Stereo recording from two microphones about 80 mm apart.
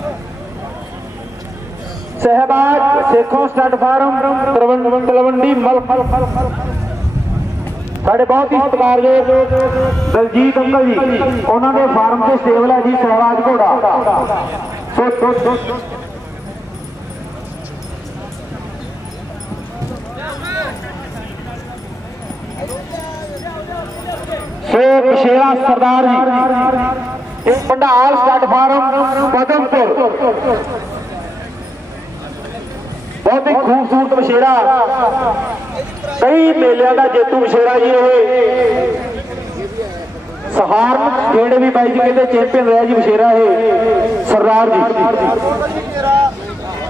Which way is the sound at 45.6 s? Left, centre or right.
Right.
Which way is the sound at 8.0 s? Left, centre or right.
Right.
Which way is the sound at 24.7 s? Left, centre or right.
Centre.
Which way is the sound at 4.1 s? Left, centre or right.
Centre.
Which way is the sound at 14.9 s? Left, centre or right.
Left.